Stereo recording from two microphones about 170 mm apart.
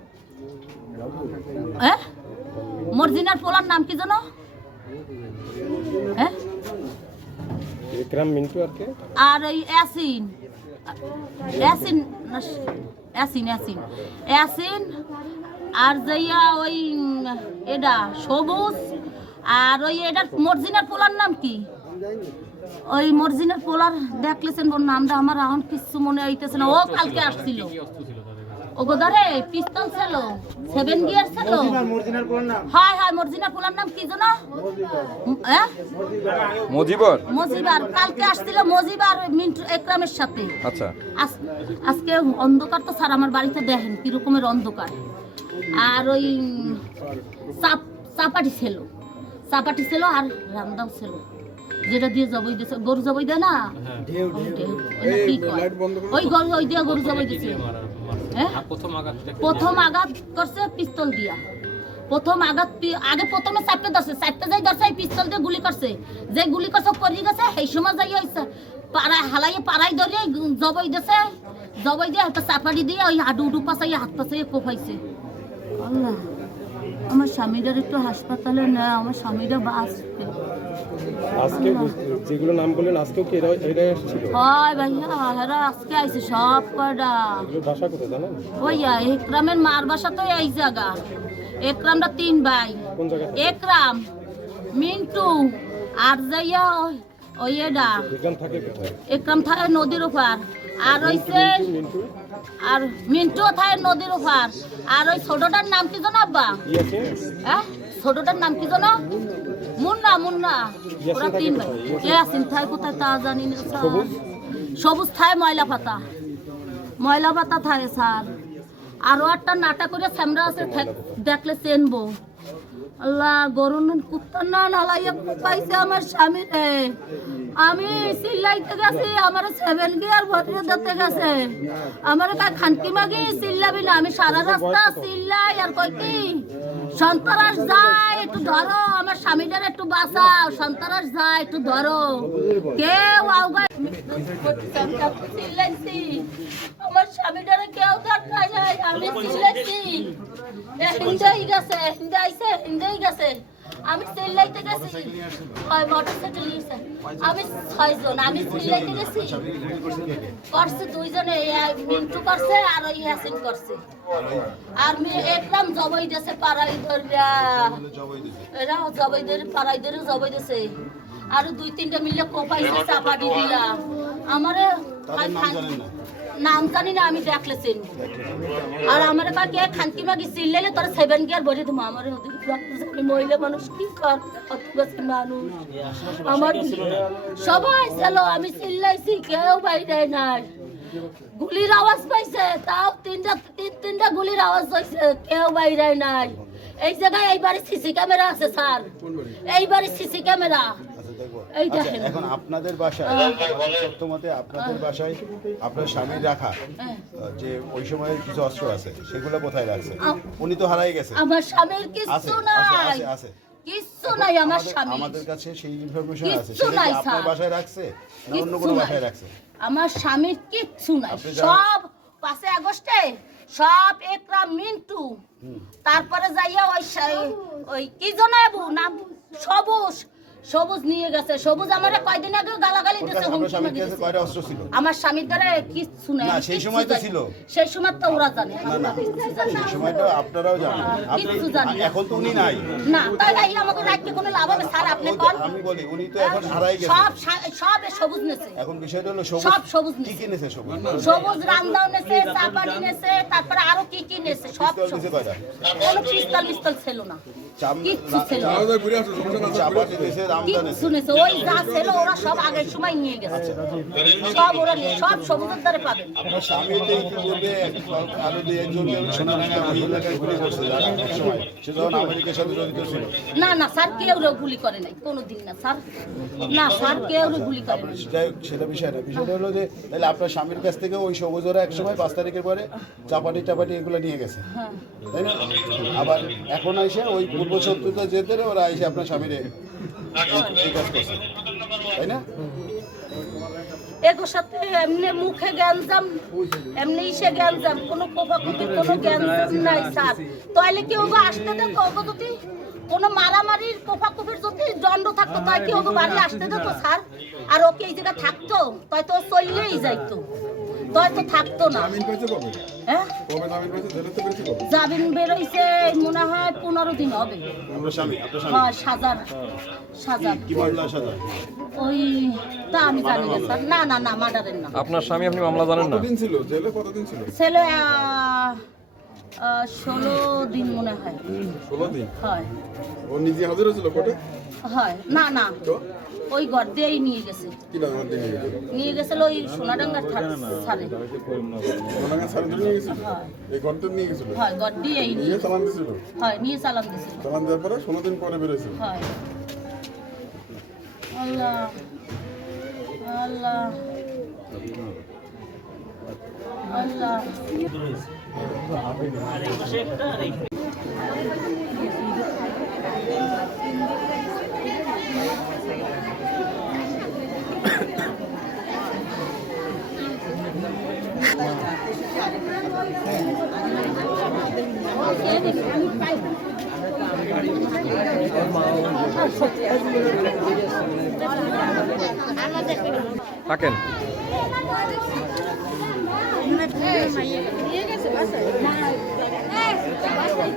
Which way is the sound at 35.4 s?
10° right (ahead or behind).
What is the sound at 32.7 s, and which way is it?
A woman's voice, 5° right (ahead or behind).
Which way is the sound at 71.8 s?
Centre (ahead or behind).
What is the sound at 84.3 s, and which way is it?
A woman's voice, 5° right (ahead or behind).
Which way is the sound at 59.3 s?
Centre (ahead or behind).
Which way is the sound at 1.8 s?
5° right (ahead or behind).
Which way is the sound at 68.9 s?
Centre (ahead or behind).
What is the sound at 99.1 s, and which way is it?
A woman's voice, centre (ahead or behind).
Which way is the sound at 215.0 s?
40° right (ahead or behind).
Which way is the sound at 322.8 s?
25° right (ahead or behind).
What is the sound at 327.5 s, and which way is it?
Speech, 20° right (ahead or behind).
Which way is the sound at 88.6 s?
5° right (ahead or behind).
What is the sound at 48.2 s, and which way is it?
Speech, centre (ahead or behind).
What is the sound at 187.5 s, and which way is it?
A woman's voice, 10° right (ahead or behind).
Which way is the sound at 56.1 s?
Centre (ahead or behind).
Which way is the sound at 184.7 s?
5° right (ahead or behind).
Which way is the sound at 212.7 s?
50° right (ahead or behind).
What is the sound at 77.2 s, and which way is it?
A woman's voice, 15° right (ahead or behind).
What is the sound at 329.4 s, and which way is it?
Female singing, 20° right (ahead or behind).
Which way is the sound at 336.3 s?
15° right (ahead or behind).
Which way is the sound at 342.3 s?
35° right (ahead or behind).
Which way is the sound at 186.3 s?
45° right (ahead or behind).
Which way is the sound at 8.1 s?
40° left (ahead or behind).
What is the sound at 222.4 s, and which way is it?
A woman's voice, 15° right (ahead or behind).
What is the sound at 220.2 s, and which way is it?
A woman's voice, 60° right (ahead or behind).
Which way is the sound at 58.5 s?
40° left (ahead or behind).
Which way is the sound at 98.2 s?
40° left (ahead or behind).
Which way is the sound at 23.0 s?
10° right (ahead or behind).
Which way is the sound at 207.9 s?
40° right (ahead or behind).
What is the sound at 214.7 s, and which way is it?
A woman's voice, 15° right (ahead or behind).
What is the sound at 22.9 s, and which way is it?
A woman's voice, 10° right (ahead or behind).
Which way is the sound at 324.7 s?
Centre (ahead or behind).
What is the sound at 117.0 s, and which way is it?
A woman's voice, 10° right (ahead or behind).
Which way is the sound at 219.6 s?
20° right (ahead or behind).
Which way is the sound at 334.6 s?
20° right (ahead or behind).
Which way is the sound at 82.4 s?
35° left (ahead or behind).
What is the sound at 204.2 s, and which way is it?
Speech, 50° right (ahead or behind).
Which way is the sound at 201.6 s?
45° right (ahead or behind).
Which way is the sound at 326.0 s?
35° right (ahead or behind).